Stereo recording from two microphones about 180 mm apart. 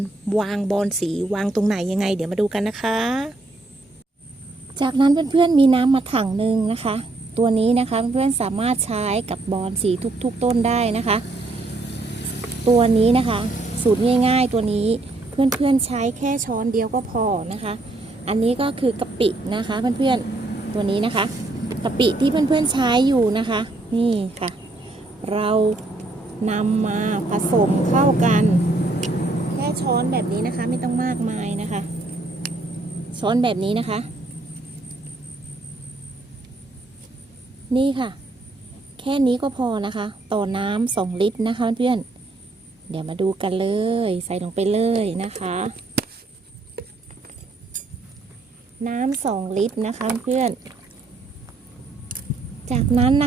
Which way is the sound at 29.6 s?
60° right (ahead or behind).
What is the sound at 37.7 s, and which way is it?
A woman's voice, 25° right (ahead or behind).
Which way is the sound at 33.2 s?
25° right (ahead or behind).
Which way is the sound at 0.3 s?
Centre (ahead or behind).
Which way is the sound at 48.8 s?
45° right (ahead or behind).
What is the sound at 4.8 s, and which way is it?
A woman's voice, 25° right (ahead or behind).